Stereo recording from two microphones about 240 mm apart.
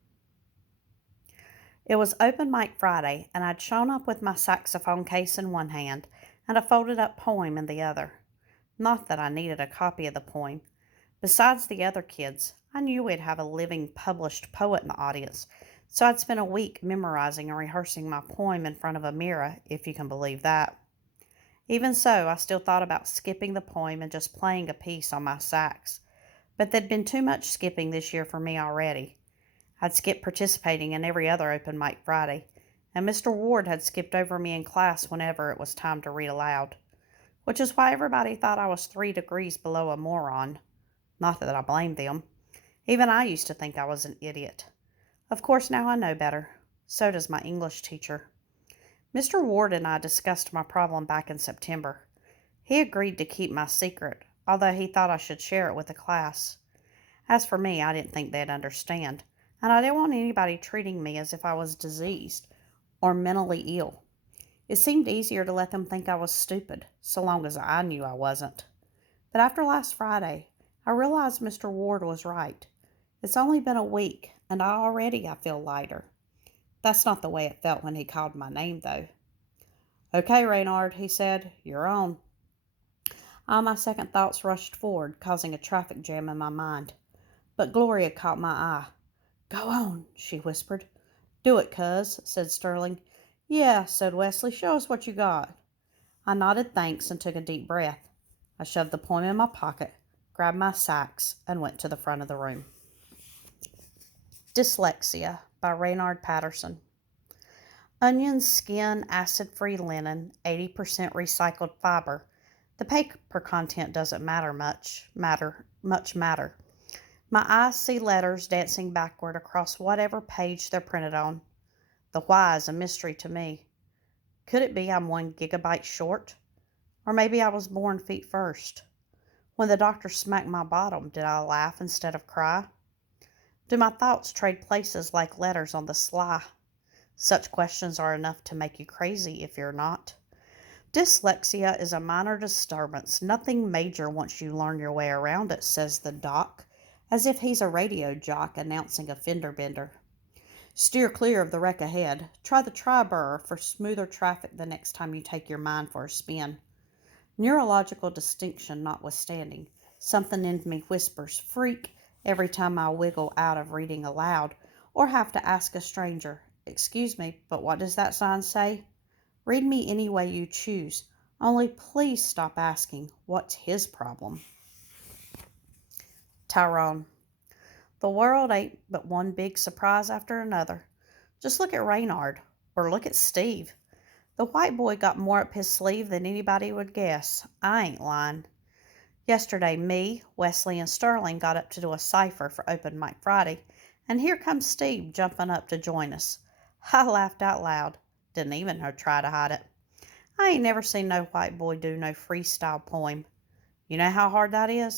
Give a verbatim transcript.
It was open mic Friday, and I'd shown up with my saxophone case in one hand and a folded up poem in the other. Not that I needed a copy of the poem. Besides the other kids, I knew we'd have a living published poet in the audience, so I'd spent a week memorizing and rehearsing my poem in front of a mirror, if you can believe that. Even so, I still thought about skipping the poem and just playing a piece on my sax. But there'd been too much skipping this year for me already. I'd skipped participating in every other open mic Friday, and Mister Ward had skipped over me in class whenever it was time to read aloud, which is why everybody thought I was three degrees below a moron. Not that I blamed them. Even I used to think I was an idiot. Of course, now I know better. So does my English teacher. Mister Ward and I discussed my problem back in September. He agreed to keep my secret, although he thought I should share it with the class. As for me, I didn't think they'd understand, and I didn't want anybody treating me as if I was diseased or mentally ill. It seemed easier to let them think I was stupid, so long as I knew I wasn't. But after last Friday, I realized Mister Ward was right. It's only been a week, and I already I feel lighter. That's not the way it felt when he called my name, though. "Okay, Reynard," he said, "you're on." All my second thoughts rushed forward, causing a traffic jam in my mind. But Gloria caught my eye. "Go on," she whispered. "Do it, cuz," said Sterling. "Yeah," said Wesley. "Show us what you got." I nodded thanks and took a deep breath. I shoved the poem in my pocket, grabbed my sax, and went to the front of the room. Dyslexia by Reynard Patterson. Onion skin, acid-free linen, eighty percent recycled fiber. The paper content doesn't matter much, matter, much matter. My eyes see letters dancing backward across whatever page they're printed on. The why is a mystery to me. Could it be I'm one gigabyte short? Or maybe I was born feet first. When the doctor smacked my bottom, did I laugh instead of cry? Do my thoughts trade places like letters on the sly? Such questions are enough to make you crazy if you're not. Dyslexia is a minor disturbance, nothing major once you learn your way around it, says the doc, as if he's a radio jock announcing a fender bender. Steer clear of the wreck ahead. Try the tri-burr for smoother traffic the next time you take your mind for a spin. Neurological distinction notwithstanding, something in me whispers freak every time I wiggle out of reading aloud or have to ask a stranger, "Excuse me, but what does that sign say?" Read me any way you choose, only please stop asking, "What's his problem?" Tyrone. The world ain't but one big surprise after another. Just look at Reynard, or look at Steve. The white boy got more up his sleeve than anybody would guess. I ain't lying. Yesterday, me, Wesley, and Sterling got up to do a cipher for Open Mic Friday, and here comes Steve jumping up to join us. I laughed out loud. Didn't even try to hide it. I ain't never seen no white boy do no freestyle poem. You know how hard that is?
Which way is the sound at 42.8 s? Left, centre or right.
Right.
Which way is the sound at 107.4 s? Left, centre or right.
Centre.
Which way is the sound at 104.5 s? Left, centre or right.
Centre.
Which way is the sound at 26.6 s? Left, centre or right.
Right.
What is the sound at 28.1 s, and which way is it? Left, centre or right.
Speech, centre.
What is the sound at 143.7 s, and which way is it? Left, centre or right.
Speech, right.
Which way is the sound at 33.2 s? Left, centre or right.
Centre.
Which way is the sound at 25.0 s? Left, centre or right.
Centre.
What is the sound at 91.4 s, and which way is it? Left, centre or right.
A woman's voice, centre.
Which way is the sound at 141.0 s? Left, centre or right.
Right.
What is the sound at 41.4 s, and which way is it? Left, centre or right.
Speech, centre.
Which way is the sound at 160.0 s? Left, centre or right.
Centre.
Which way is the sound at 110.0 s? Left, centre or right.
Right.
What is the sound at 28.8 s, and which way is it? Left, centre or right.
Speech, right.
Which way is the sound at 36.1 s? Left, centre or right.
Right.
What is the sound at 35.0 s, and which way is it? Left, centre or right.
Speech, centre.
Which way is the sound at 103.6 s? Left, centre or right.
Centre.